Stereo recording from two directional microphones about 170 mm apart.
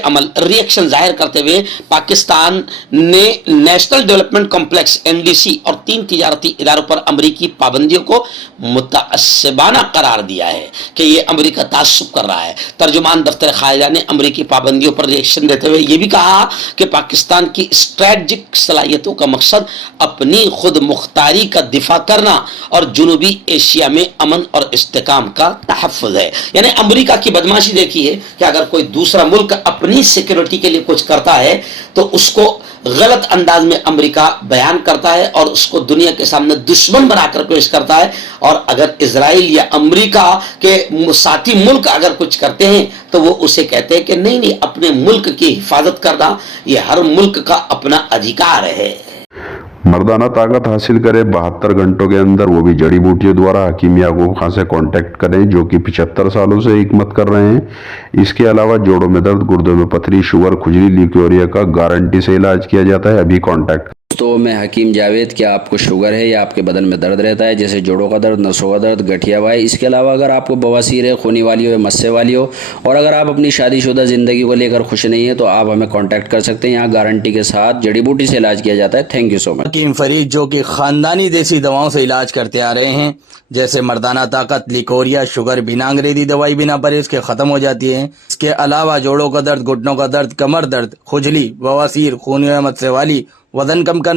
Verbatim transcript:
अमल reaction जाहिर करते हुए पाकिस्तान ने national development complex N D C और तीन तिजारती इदारों पर अमरीकी पाबंदियों को मुतअस्सिबाना करार दिया है कि ये अमरीका तासुब कर रहा है। तर्जुमान दफ्तर खारिजा ने अमरीकी पाबंदियों पर रिएक्शन देते हुए ये भी कहा कि पाकिस्तान की स्ट्रेटजिक सलाहियतों का मकसद अपनी खुद मुख्तारी का दिफा करना और जनूबी एशिया में अमन और इस्तेकाम का तहफ़्फ़ुज़ है। यानी अमरीका की बदमाशी देखी है कि अगर कोई दूसरा मुल्क अपनी सिक्योरिटी के लिए कुछ करता है तो उसको गलत अंदाज में अमेरिका बयान करता है और उसको दुनिया के सामने दुश्मन बनाकर पेश करता है। और अगर इजराइल या अमेरिका के साथी मुल्क अगर कुछ करते हैं तो वो उसे कहते हैं कि नहीं नहीं, अपने मुल्क की हिफाजत करना ये हर मुल्क का अपना अधिकार है। मर्दाना ताकत हासिल करे बहत्तर घंटों के अंदर, वो भी जड़ी बूटियों द्वारा। हकीम याकूब खान से कांटेक्ट करें जो कि पिछहत्तर सालों से हिकमत कर रहे हैं। इसके अलावा जोड़ों में दर्द, गुर्दों में पथरी, शुगर, खुजली, ल्यूकेरिया का गारंटी से इलाज किया जाता है। अभी कांटेक्ट। तो मैं हकीम जावेद, क्या आपको शुगर है या आपके बदन में दर्द रहता है जैसे जोड़ों का दर्द, नसों का दर्द, गठिया वाई, इसके अलावा अगर आपको बवासीर है, खूनी वाली हो, मस्से वाली हो, और अगर आप अपनी शादीशुदा ज़िंदगी को लेकर खुश नहीं है तो आप हमें कांटेक्ट कर सकते हैं। यहाँ गारंटी के साथ जड़ी बूटी से इलाज किया जाता है। Thank you so much. हकीम फरीद जो कि ख़ानदानी देसी दवाओं से इलाज करते आ रहे हैं, जैसे मर्दाना ताकत, लिकोरिया, शुगर बिना अंग्रेजी दवाई बिना परहेज के ख़त्म हो जाती है। इसके अलावा जोड़ों का दर्द, घुटनों का दर्द, कमर दर्द, खुजली, बवासीर, खूनी मस्से वाली, वजन कम करना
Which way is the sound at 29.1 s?
25° right (ahead or behind).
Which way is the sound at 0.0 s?
35° right (ahead or behind).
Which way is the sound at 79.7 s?
20° right (ahead or behind).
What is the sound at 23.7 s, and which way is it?
Speech, 35° right (ahead or behind).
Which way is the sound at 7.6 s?
25° right (ahead or behind).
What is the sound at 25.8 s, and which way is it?
Speech, 45° right (ahead or behind).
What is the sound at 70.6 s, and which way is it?
A man's voice, 55° right (ahead or behind).